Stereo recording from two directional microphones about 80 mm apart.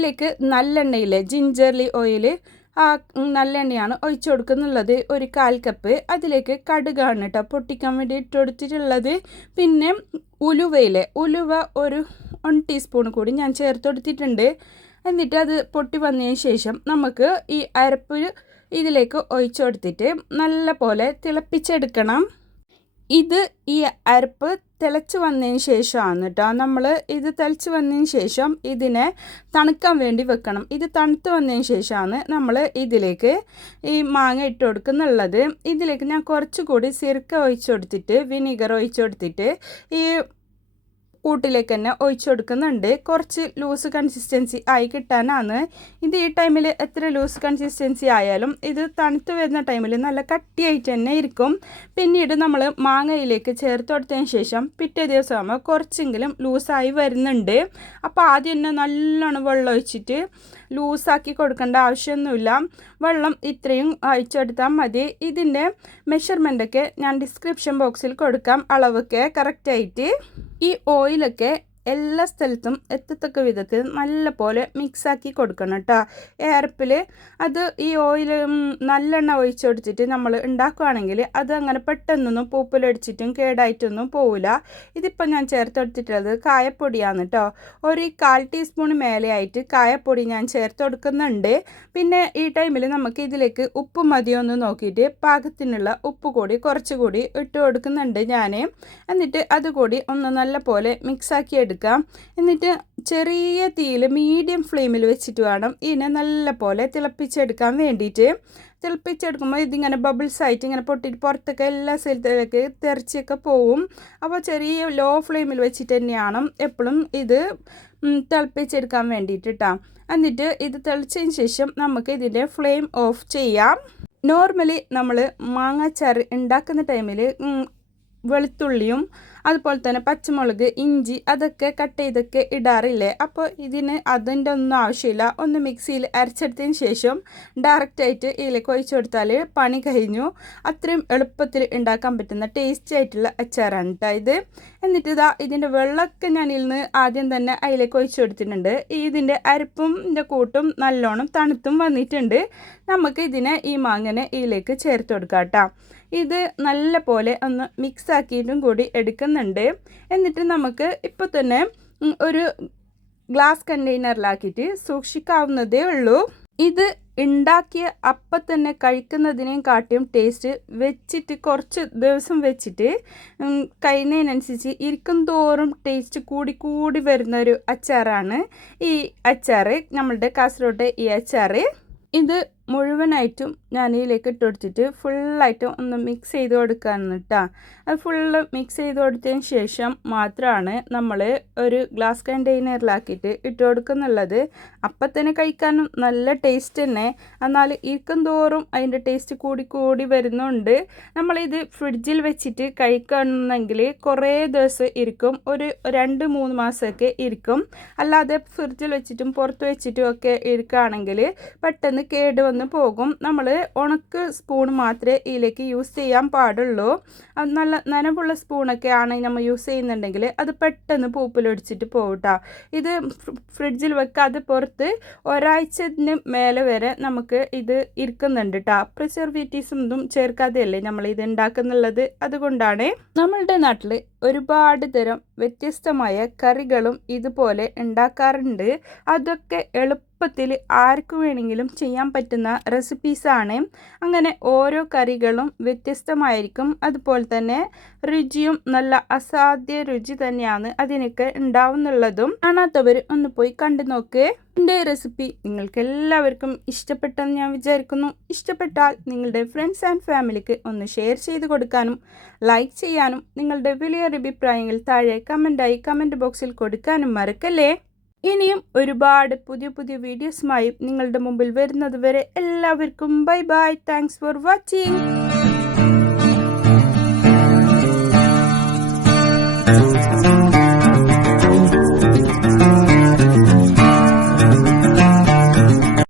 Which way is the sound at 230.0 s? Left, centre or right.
Left.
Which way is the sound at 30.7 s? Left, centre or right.
Left.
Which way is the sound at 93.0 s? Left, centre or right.
Left.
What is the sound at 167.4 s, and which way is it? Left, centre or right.
Speech, left.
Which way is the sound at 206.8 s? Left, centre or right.
Left.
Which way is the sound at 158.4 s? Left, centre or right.
Left.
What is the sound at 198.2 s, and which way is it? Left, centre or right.
Speech, left.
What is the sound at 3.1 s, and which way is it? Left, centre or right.
Speech, left.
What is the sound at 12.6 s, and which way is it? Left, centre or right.
A woman's voice, left.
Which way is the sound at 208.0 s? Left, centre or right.
Left.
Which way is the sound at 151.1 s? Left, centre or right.
Centre.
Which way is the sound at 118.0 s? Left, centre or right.
Centre.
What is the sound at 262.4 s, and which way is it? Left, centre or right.
A woman's voice, left.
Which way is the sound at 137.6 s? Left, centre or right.
Left.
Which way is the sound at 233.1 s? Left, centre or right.
Left.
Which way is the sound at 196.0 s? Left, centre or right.
Left.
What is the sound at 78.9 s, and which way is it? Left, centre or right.
Speech, left.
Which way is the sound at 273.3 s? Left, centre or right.
Left.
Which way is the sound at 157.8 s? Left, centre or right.
Left.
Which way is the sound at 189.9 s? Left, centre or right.
Centre.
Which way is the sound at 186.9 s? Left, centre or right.
Left.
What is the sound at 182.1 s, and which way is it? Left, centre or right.
Speech, left.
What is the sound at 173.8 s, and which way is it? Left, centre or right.
Speech, left.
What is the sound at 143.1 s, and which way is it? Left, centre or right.
Speech, left.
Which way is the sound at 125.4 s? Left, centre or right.
Centre.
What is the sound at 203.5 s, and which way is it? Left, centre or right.
A woman's voice, left.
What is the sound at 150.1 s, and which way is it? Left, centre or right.
Speech, centre.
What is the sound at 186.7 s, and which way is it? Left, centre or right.
Speech, left.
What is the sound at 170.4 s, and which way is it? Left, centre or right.
Speech, left.